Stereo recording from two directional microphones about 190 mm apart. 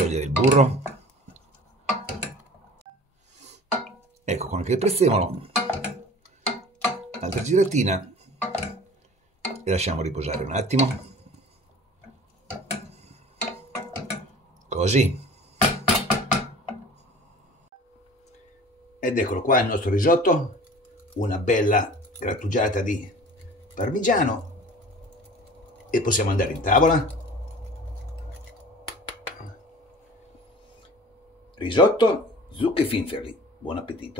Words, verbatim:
togliere il burro. Ecco qua anche il prezzemolo. Altra giratina e lasciamo riposare un attimo. Così. Ed eccolo qua il nostro risotto, una bella grattugiata di parmigiano e possiamo andare in tavola. Risotto, zucche e finferli. Buon appetito.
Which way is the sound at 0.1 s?
35° right (ahead or behind).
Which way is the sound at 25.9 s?
45° left (ahead or behind).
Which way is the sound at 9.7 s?
35° right (ahead or behind).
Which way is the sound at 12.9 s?
35° right (ahead or behind).